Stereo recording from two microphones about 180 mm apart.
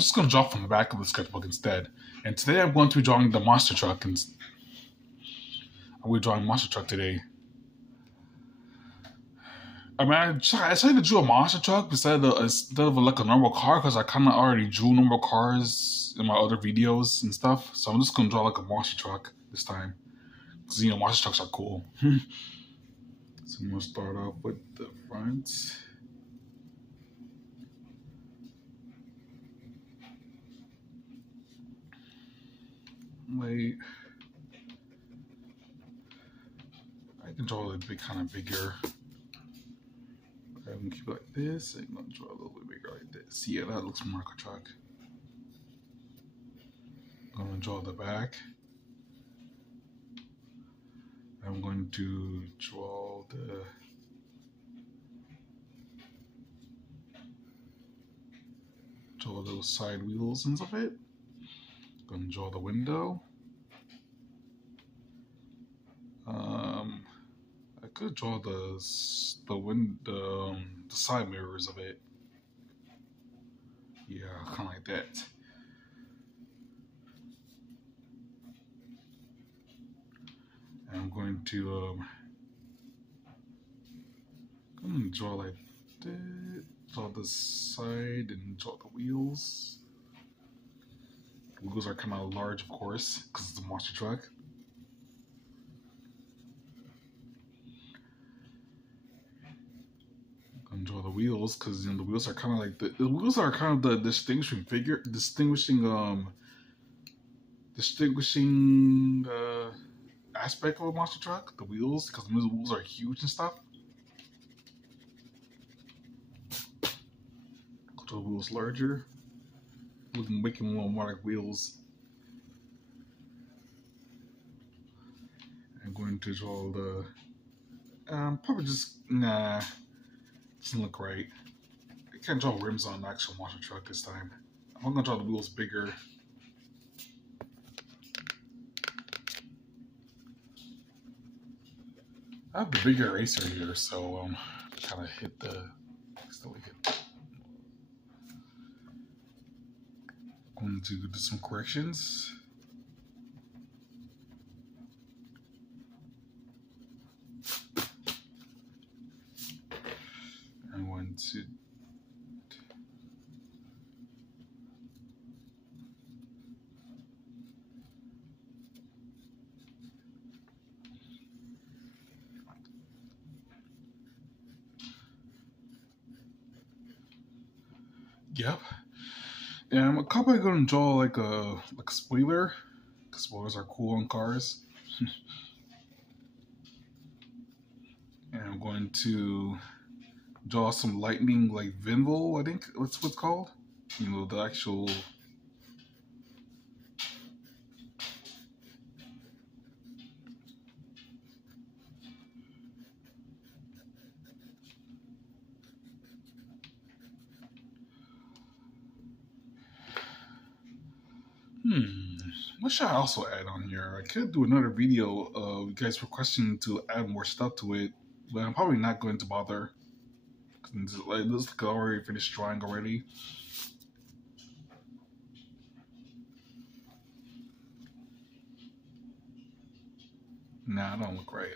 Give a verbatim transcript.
just going to draw from the back of the sketchbook instead. And today I'm going to be drawing the monster truck. And I'll be drawing monster truck today. I mean, I decided to draw a monster truck instead of, instead of like a normal car because I kind of already drew normal cars in my other videos and stuff. So I'm just going to draw like a monster truck this time. Because, you know, monster trucks are cool. So I'm going to start off with the front. Wait. I can draw a little bit kind of bigger. I'm gonna keep it like this. I'm gonna draw a little bit bigger like this. Yeah, that looks more like a truck. I'm gonna draw the back. I'm going to draw the draw those side wheels and stuff. It. Gonna draw the window. Um, I could draw the the window, um, the side mirrors of it. Yeah, kind of like that. And I'm going to um, I'm gonna draw like that. Draw the side and draw the wheels. The wheels are kind of large, of course, because it's a monster truck. I'm gonna draw the wheels because you know the wheels are kind of like the, the wheels are kind of the distinguishing figure, distinguishing um, distinguishing uh, aspect of a monster truck. The wheels, because the wheels are huge and stuff. The wheels larger. Looking, making a little more like wheels. I'm going to draw the. Um, probably just nah. Doesn't look right. I can't draw rims on an actual monster truck this time. I'm gonna draw the wheels bigger. I have the bigger eraser here, so um, kind of hit the. So we hit. Going to do some corrections. I'm going to Yep. Yeah, I'm probably gonna draw like a like a spoiler, because spoilers are cool on cars. And I'm going to draw some lightning, like Venville, I think that's what it's called. You know, the actual. Hmm, what should I also add on here? I could do another video of you guys requesting to add more stuff to it, but I'm probably not going to bother. Cause it looks like I already finished drawing already. Nah, I don't look right.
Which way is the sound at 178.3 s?
Centre (ahead or behind).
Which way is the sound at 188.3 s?
Centre (ahead or behind).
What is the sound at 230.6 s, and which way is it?
Speech, 10° right (ahead or behind).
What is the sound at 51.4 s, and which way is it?
Speech, 5° right (ahead or behind).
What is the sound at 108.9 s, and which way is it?
Mantra, centre (ahead or behind).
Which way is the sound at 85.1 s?
5° right (ahead or behind).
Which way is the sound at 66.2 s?
Centre (ahead or behind).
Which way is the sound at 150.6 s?
10° right (ahead or behind).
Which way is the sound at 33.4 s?
Centre (ahead or behind).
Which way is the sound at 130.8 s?
10° right (ahead or behind).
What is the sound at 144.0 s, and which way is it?
Speech, 10° right (ahead or behind).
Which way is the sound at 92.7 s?
5° right (ahead or behind).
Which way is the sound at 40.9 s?
5° right (ahead or behind).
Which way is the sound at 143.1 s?
25° right (ahead or behind).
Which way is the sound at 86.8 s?
10° right (ahead or behind).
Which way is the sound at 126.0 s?
10° right (ahead or behind).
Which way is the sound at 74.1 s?
Centre (ahead or behind).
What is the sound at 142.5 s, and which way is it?
Speech, 15° right (ahead or behind).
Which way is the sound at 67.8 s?
Centre (ahead or behind).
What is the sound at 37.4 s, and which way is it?
Speech, 5° right (ahead or behind).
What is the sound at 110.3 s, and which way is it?
Speech, centre (ahead or behind).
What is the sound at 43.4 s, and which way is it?
Speech, 10° right (ahead or behind).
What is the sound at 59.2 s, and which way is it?
Speech, centre (ahead or behind).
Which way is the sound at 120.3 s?
5° right (ahead or behind).